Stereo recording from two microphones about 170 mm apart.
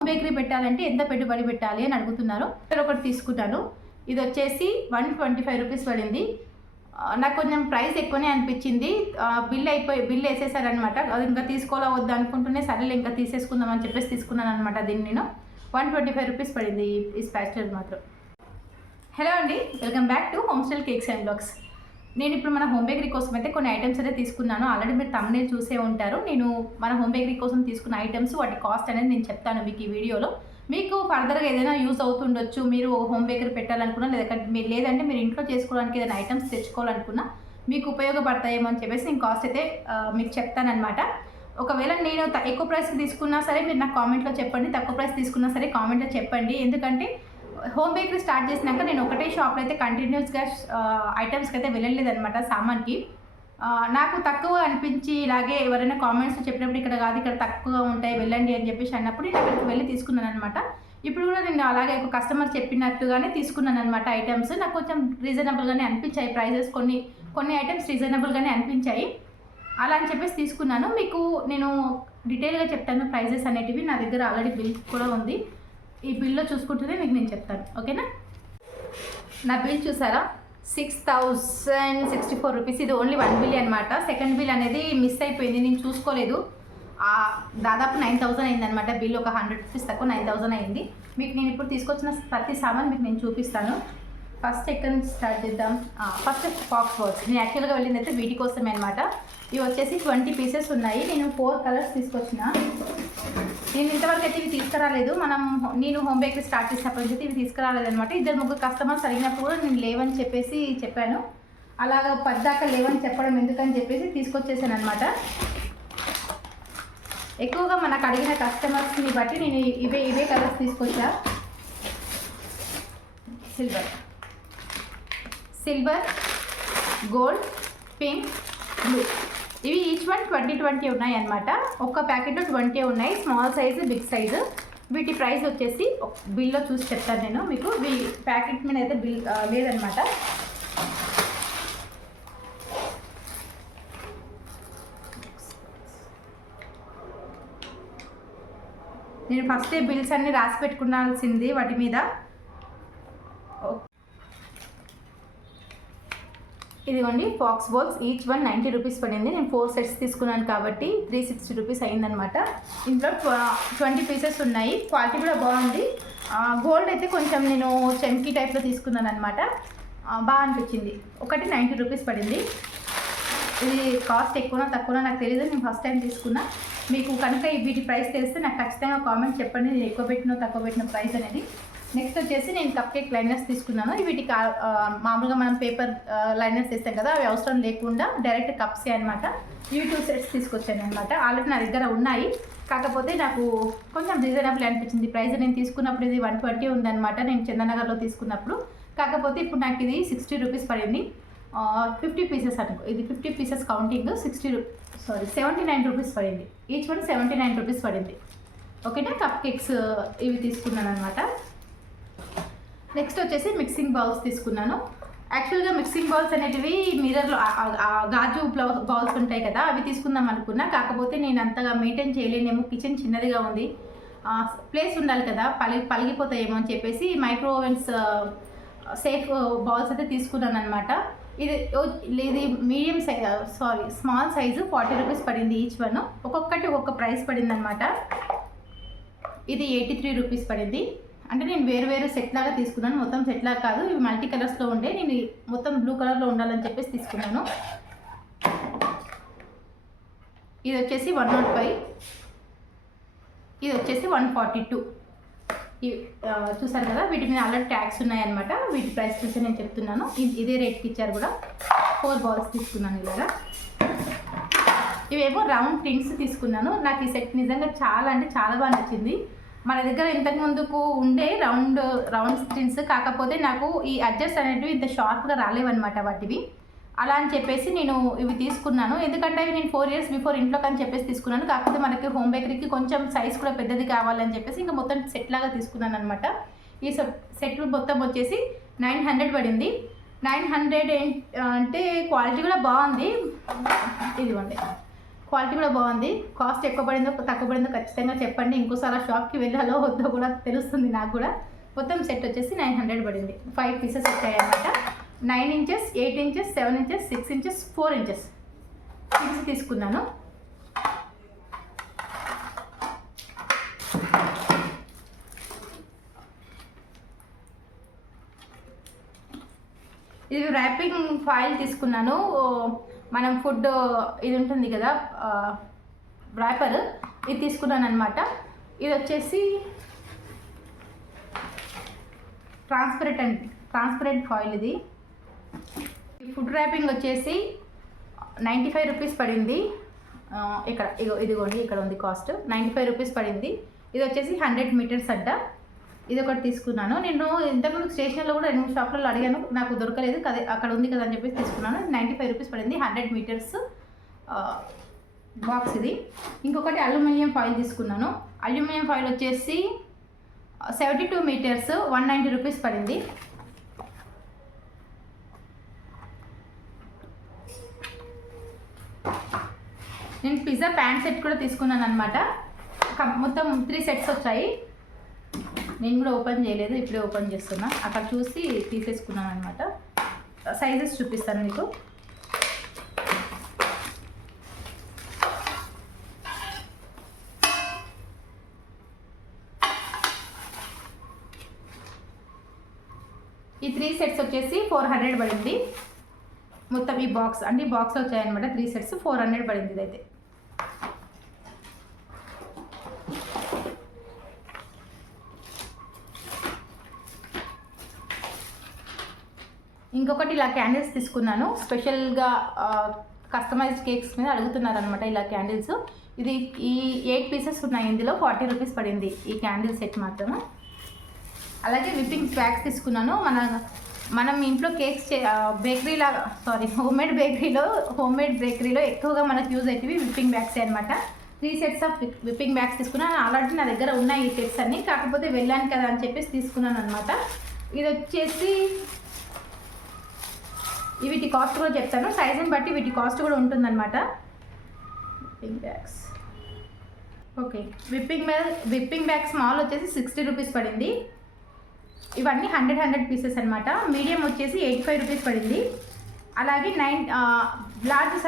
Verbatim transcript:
Bakery పెట్టాలంటే ఎంత పెట్టుబడి పెట్టాలి అని అడుగుతున్నారు. ఒకటి తీసుకున్నాను, ఇది వచ్చేసి వన్ ట్వంటీ ఫైవ్ రూపీస్ పడింది. నాకు కొంచెం ప్రైస్ ఎక్కువనే అనిపించింది. బిల్ అయిపోయి బిల్ వేసేసారనమాట. అది ఇంకా తీసుకోవాలా వద్దు అనుకుంటూనే సరేలే ఇంకా తీసేసుకుందాం అని చెప్పేసి తీసుకున్నాను అనమాట. దీన్ని నేను వన్ ట్వంటీ ఫైవ్ రూపీస్ పడింది ఈ స్పాచులా మాత్రం. హలో అండి, welcome back to home style cakes and blogs. నేను ఇప్పుడు మన హోమ్ బేకరీ కోసం అయితే కొన్ని ఐటమ్స్ అయితే తీసుకున్నాను. ఆల్రెడీ మీరు థంబ్నెయిల్ చూసే ఉంటారు. నేను మన హోమ్ బేకరీ కోసం తీసుకున్న ఐటమ్స్, వాటి కాస్ట్ అనేది నేను చెప్తాను మీకు ఈ వీడియోలో. మీకు ఫర్దర్గా ఏదైనా యూస్ అవుతుండొచ్చు. మీరు హోమ్ బేకరీ పెట్టాలనుకున్నా లేదంటే మీరు లేదంటే మీరు ఇంట్లో చేసుకోవడానికి ఏదైనా ఐటమ్స్ తెచ్చుకోవాలనుకున్నా మీకు ఉపయోగపడతాయేమో అని చెప్పేసి నేను కాస్ట్ అయితే మీకు చెప్తానమాట. ఒకవేళ నేను ఎక్కువ ప్రైస్కి తీసుకున్నా సరే మీరు నాకు కామెంట్లో చెప్పండి, తక్కువ ప్రైస్ తీసుకున్నా సరే కామెంట్లో చెప్పండి. ఎందుకంటే హోమ్ బేకరీ స్టార్ట్ చేసినాక నేను ఒకటే షాప్లో అయితే కంటిన్యూస్గా ఐటమ్స్కి అయితే వెళ్ళలేదనమాట. సామాన్కి నాకు తక్కువ అనిపించి ఇలాగే ఎవరైనా కామెంట్స్ చెప్పినప్పుడు ఇక్కడ కాదు ఇక్కడ తక్కువగా ఉంటాయి వెళ్ళండి అని చెప్పేసి అన్నప్పుడు నేను అక్కడికి వెళ్ళి తీసుకున్నాను అనమాట. ఇప్పుడు కూడా నేను అలాగే ఒక కస్టమర్ చెప్పినట్టుగానే తీసుకున్నాను అనమాట. ఐటమ్స్ నాకు కొంచెం రీజనబుల్గానే అనిపించాయి. ప్రైజెస్ కొన్ని కొన్ని ఐటమ్స్ రీజనబుల్గానే అనిపించాయి. అలా అని చెప్పేసి తీసుకున్నాను. మీకు నేను డీటెయిల్గా చెప్తాను ప్రైజెస్ అనేటివి. నా దగ్గర ఆల్రెడీ బిల్ కూడా ఉంది. ఈ బిల్లో చూసుకుంటేనే మీకు నేను చెప్తాను, ఓకేనా. నా బిల్ చూసారా, six thousand sixty four rupees. ఇది ఓన్లీ వన్ బిల్ అనమాట. సెకండ్ బిల్ అనేది మిస్ అయిపోయింది, నేను చూసుకోలేదు. దాదాపు నైన్ థౌజండ్ అయింది అనమాట బిల్. ఒక హండ్రెడ్ రూపీస్ తక్కువ నైన్ థౌజండ్ అయింది. మీకు నేను ఇప్పుడు తీసుకొచ్చిన ప్రతి సామాన్ మీకు నేను చూపిస్తాను. ఫస్ట్ ఎక్కడి నుంచి స్టార్ట్ చేద్దాం. First pox works. నేను యాక్చువల్గా వెళ్ళింది అయితే వీటి కోసమే అనమాట. ఇవి వచ్చేసి ట్వంటీ పీసెస్ ఉన్నాయి. నేను ఫోర్ కలర్స్ తీసుకొచ్చిన. నేను ఇంతవరకు అయితే ఇవి తీసుకురాలేదు. మనం నేను హోమ్ బేకరీ స్టార్ట్ చేసినప్పటి నుంచి ఇవి తీసుకురాలేదు అనమాట. ఇద్దరు ముగ్గురు కస్టమర్స్ అడిగినప్పుడు కూడా నేను లేవని చెప్పేసి చెప్పాను. అలాగా పద్దాక లేవని చెప్పడం ఎందుకని చెప్పేసి తీసుకొచ్చేసాను అనమాట. ఎక్కువగా మనకు అడిగిన కస్టమర్స్ని బట్టి నేను ఇవే ఇవే కలర్స్ తీసుకొచ్చా. Silver silver gold, pink, blue. ఇవి ఈచ్ వన్ ట్వంటీ ట్వంటీ ఉన్నాయి అనమాట. ఒక్క ప్యాకెట్లో ట్వంటీ ఉన్నాయి, స్మాల్ సైజు బిగ్ సైజు. వీటి ప్రైస్ వచ్చేసి బిల్లో చూసి చెప్తాను నేను మీకు. ఈ ప్యాకెట్ మీద అయితే బిల్ లేదనమాట. నేను ఫస్టే బిల్స్ అన్నీ రాసి పెట్టుకున్నాల్సింది వాటి మీద. ఇదిగోండి pox bowls, each one ninety rupees పడింది. నేను ఫోర్ సెట్స్ తీసుకున్నాను కాబట్టి త్రీ సిక్స్టీ రూపీస్ అయిందనమాట. ఇందులో ట్వంటీ పీసెస్ ఉన్నాయి. క్వాలిటీ కూడా బాగుంది. గోల్డ్ అయితే కొంచెం నేను చెంకీ టైప్లో తీసుకున్నాను అనమాట. బాగా అనిపించింది. ఒకటి నైంటీ రూపీస్ పడింది. ఇది కాస్ట్ ఎక్కువనా తక్కువనా నాకు తెలియదు, నేను ఫస్ట్ టైం తీసుకున్నా. మీకు కనుక వీటి ప్రైస్ తెలిస్తే నాకు ఖచ్చితంగా కామెంట్ చెప్పండి, నేను ఎక్కువ పెట్టినో తక్కువ పెట్టిన ప్రైస్ అనేది. నెక్స్ట్ వచ్చేసి నేను కప్ కేక్ లైనర్స్ తీసుకున్నాను. వీటికి మామూలుగా మనం పేపర్ లైనర్స్ వేస్తాం కదా, అవి అవసరం లేకుండా డైరెక్ట్ కప్సే అనమాట. ఇవి టూ సెట్స్ తీసుకొచ్చాను అనమాట. ఆల్రెడీ నా దగ్గర ఉన్నాయి, కాకపోతే నాకు కొంచెం రీజనబుల్ అనిపించింది ప్రైస్. నేను తీసుకున్నప్పుడు ఇది వన్ ట్వంటీ ఉందన్నమాట, నేను చందనగర్లో తీసుకున్నప్పుడు. కాకపోతే ఇప్పుడు నాకు ఇది సిక్స్టీ రూపీస్ పడింది. ఫిఫ్టీ పీసెస్ అనుకో, ఇది ఫిఫ్టీ పీసెస్ కౌంటింగ్ సిక్స్టీ రూ సారీ సెవెంటీ నైన్ రూపీస్ పడింది. Each one seventy nine rupees పడింది, ఓకేనా. కప్ కేక్స్ ఇవి తీసుకున్నాను అనమాట. నెక్స్ట్ వచ్చేసి మిక్సింగ్ బౌల్స్ తీసుకున్నాను. యాక్చువల్గా మిక్సింగ్ బౌల్స్ అనేటివి మిర్రర్లో గాజు బౌల్స్ ఉంటాయి కదా, అవి తీసుకుందాం అనుకున్నా. కాకపోతే నేను అంతగా మెయింటైన్ చేయలేనేమో, కిచెన్ చిన్నదిగా ఉంది, ప్లేస్ ఉండాలి కదా, పలిగి పలిగిపోతాయేమో అని చెప్పేసి మైక్రో ఓవెన్స్ సేఫ్ బౌల్స్ అయితే తీసుకున్నాను అనమాట. ఇది ఇది medium size sorry small size forty rupees పడింది ఈచ్ వన్. ఒక్కొక్కటి ఒక్కొక్క ప్రైస్ పడింది అనమాట. ఇది ఎయిటీ త్రీ రూపీస్ పడింది. అంటే నేను వేరు వేరు సెట్ లాగా తీసుకున్నాను, మొత్తం సెట్ లాగా కాదు, ఇవి మల్టీ కలర్స్లో ఉండే, నేను మొత్తం బ్లూ కలర్లో ఉండాలని చెప్పేసి తీసుకున్నాను. ఇది వచ్చేసి వన్ నాట్ ఫైవ్, ఇది వచ్చేసి వన్ ఫార్టీ టూ. ఇవి చూసారు కదా, వీటి మీద ఆల్రెడీ ట్యాగ్స్ ఉన్నాయన్నమాట. వీటి ప్రైస్ చూసి నేను చెప్తున్నాను. ఇదే రేట్కి ఇచ్చారు కూడా. ఫోర్ బాల్స్ తీసుకున్నాను ఇలాగా. ఇవేమో రౌండ్ టిన్స్ తీసుకున్నాను. నాకు ఈ సెట్ నిజంగా చాలా అంటే చాలా బాగా నచ్చింది. మన దగ్గర ఇంతకు ముందుకు ఉండే రౌండ్ రౌండ్ టిన్స్, కాకపోతే నాకు ఈ అడ్జస్ట్ అనేటివి ఇంత షార్ప్గా రాలేవన్నమాట వాటివి. అలా అని చెప్పేసి నేను ఇవి తీసుకున్నాను. ఎందుకంటే ఇవి నేను ఫోర్ ఇయర్స్ బిఫోర్ ఇంట్లోకి అని చెప్పేసి తీసుకున్నాను. కాకపోతే మనకి హోమ్ బేకరీకి కొంచెం సైజ్ కూడా పెద్దది కావాలని చెప్పేసి ఇంకా మొత్తం సెట్ లాగా తీసుకున్నాను అనమాట. ఈ సెట్ మొత్తం వచ్చేసి నైన్ హండ్రెడ్ పడింది. నైన్ హండ్రెడ్ అంటే క్వాలిటీ కూడా బాగుంది. ఇదిగోండి, క్వాలిటీ కూడా బాగుంది. కాస్ట్ ఎక్కువ పడిందో తక్కువ పడిందో ఖచ్చితంగా చెప్పండి. ఇంకోసారి ఆ షాప్కి వెళ్ళాలో వద్దో కూడా తెలుస్తుంది నాకు కూడా. మొత్తం సెట్ వచ్చేసి నైన్ హండ్రెడ్ పడింది. ఫైవ్ పీసెస్ వచ్చాయి అన్నమాట. Nine inches, eight inches, seven inches, six inches, four inches pieces తీసుకున్నాను. ఇది ర్యాపింగ్ ఫాయిల్ తీసుకున్నాను. మనం ఫుడ్ ఇది ఉంటుంది కదా ర్యాపర్, ఇది తీసుకున్నాను అనమాట. ఇది వచ్చేసి ట్రాన్స్పరెంట్ అండ్ ట్రాన్స్పరెంట్ ఫాయిల్. ఇది ఫుడ్ ర్యాపింగ్ వచ్చేసి నైంటీ ఫైవ్ రూపీస్ పడింది. ఇక్కడ ఇగో ఇదిగోండి, ఇక్కడ ఉంది కాస్ట్. నైంటీ ఫైవ్ రూపీస్ పడింది. ఇది వచ్చేసి హండ్రెడ్ మీటర్స్ అడ్డ. ఇది ఒకటి తీసుకున్నాను. నేను ఇంతకుముందు స్టేషన్లో కూడా రెండు షాప్లలో అడిగాను, నాకు దొరకలేదు కదా, అక్కడ ఉంది కదా అని చెప్పేసి తీసుకున్నాను. నైంటీ ఫైవ్ రూపీస్ పడింది. హండ్రెడ్ మీటర్స్ బాక్స్ ఇది. ఇంకొకటి అల్యూమినియం ఫాయిల్ తీసుకున్నాను. అల్యూమినియం ఫాయిల్ వచ్చేసి seventy two metres one ninety rupees పడింది. నేను పిజ్జా ప్యాంట్ సెట్ కూడా తీసుకున్నాను అనమాట. మొత్తం త్రీ సెట్స్ వచ్చాయి. నేను కూడా ఓపెన్ చేయలేదు, ఇప్పుడే ఓపెన్ చేస్తున్నా. అక్కడ చూసి తీసేసుకున్నాను అనమాట. సైజెస్ చూపిస్తాను మీకు. ఈ త్రీ సెట్స్ వచ్చేసి ఫోర్ హండ్రెడ్ పడింది. మొత్తం ఈ బాక్స్ అంటే ఈ బాక్స్లో వచ్చాయన్నమాట. త్రీ సెట్స్ ఫోర్ హండ్రెడ్ పడింది. ఇదైతే ఇంకొకటి ఇలా క్యాండిల్స్ తీసుకున్నాను. స్పెషల్గా కస్టమైజ్డ్ కేక్స్ మీద అడుగుతున్నారనమాట ఇలా క్యాండిల్స్. ఇది ఈ ఎయిట్ పీసెస్ ఉన్నాయి. ఇందులో ఫార్టీ రూపీస్ పడింది ఈ క్యాండిల్ సెట్ మాత్రము. అలాగే విప్పింగ్ ప్యాక్స్ తీసుకున్నాను. మన మనం ఇంట్లో కేక్స్ చే బేకరీలా సారీ హోమ్మేడ్ బేకరీలో హోమ్మేడ్ బేకరీలో ఎక్కువగా మనకు యూజ్ అవుతాయి విప్పింగ్ బ్యాగ్స్ అనమాట. Three sets of whipping bags తీసుకున్నాను. ఆల్రెడీ నా దగ్గర ఉన్నాయి ఈ సెట్స్ అన్నీ, కాకపోతే వెళ్ళాను కదా అని చెప్పేసి తీసుకున్నాను అనమాట. ఇది వచ్చేసి వీటి కాస్ట్ కూడా చెప్తాను. సైజుని బట్టి వీటి కాస్ట్ కూడా ఉంటుందన్నమాట. Whipping bags okay. Whipping bag whipping bag small వచ్చేసి సిక్స్టీ రూపీస్ పడింది. ఇవన్నీ హండ్రెడ్ హండ్రెడ్ పీసెస్ అనమాట. మీడియం వచ్చేసి ఎయిటీ ఫైవ్ రూపీస్ పడింది. అలాగే నైన్ లార్జ్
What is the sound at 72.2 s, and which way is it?
A woman's voice, 5° right (ahead or behind).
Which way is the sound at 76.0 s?
10° right (ahead or behind).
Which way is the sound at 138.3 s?
Centre (ahead or behind).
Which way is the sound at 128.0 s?
Centre (ahead or behind).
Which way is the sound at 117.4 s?
Centre (ahead or behind).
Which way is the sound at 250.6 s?
Centre (ahead or behind).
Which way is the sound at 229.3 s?
5° right (ahead or behind).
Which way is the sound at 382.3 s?
Centre (ahead or behind).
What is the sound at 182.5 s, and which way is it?
Speech, centre (ahead or behind).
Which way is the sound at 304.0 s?
10° left (ahead or behind).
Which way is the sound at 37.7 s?
Centre (ahead or behind).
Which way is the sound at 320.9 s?
10° right (ahead or behind).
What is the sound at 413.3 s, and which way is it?
A woman's voice, 5° right (ahead or behind).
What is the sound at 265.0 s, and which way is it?
A woman's voice, 5° right (ahead or behind).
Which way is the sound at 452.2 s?
Centre (ahead or behind).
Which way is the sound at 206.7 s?
10° right (ahead or behind).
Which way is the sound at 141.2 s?
20° right (ahead or behind).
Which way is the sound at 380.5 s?
5° right (ahead or behind).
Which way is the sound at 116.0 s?
30° left (ahead or behind).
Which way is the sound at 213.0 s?
Centre (ahead or behind).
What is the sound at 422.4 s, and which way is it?
A woman's voice, centre (ahead or behind).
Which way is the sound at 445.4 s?
5° right (ahead or behind).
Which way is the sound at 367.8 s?
5° right (ahead or behind).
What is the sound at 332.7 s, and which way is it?
A woman's voice, 10° right (ahead or behind).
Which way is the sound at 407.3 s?
30° left (ahead or behind).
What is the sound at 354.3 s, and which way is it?
Speech, centre (ahead or behind).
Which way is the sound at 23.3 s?
Centre (ahead or behind).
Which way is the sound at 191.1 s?
5° right (ahead or behind).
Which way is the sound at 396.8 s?
5° right (ahead or behind).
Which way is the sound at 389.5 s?
Centre (ahead or behind).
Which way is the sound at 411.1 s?
10° right (ahead or behind).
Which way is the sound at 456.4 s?
5° left (ahead or behind).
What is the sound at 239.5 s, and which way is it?
A woman's voice, 5° right (ahead or behind).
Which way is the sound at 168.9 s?
10° left (ahead or behind).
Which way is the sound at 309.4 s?
10° right (ahead or behind).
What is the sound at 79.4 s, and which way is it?
A woman's voice, centre (ahead or behind).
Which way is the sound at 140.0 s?
10° right (ahead or behind).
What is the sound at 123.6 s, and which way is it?
Speech, 5° left (ahead or behind).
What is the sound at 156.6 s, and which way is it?
Speech, 15° right (ahead or behind).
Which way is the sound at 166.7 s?
5° right (ahead or behind).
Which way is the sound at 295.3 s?
5° left (ahead or behind).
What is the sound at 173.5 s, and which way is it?
A woman's voice, centre (ahead or behind).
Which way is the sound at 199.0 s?
5° right (ahead or behind).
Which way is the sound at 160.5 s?
10° right (ahead or behind).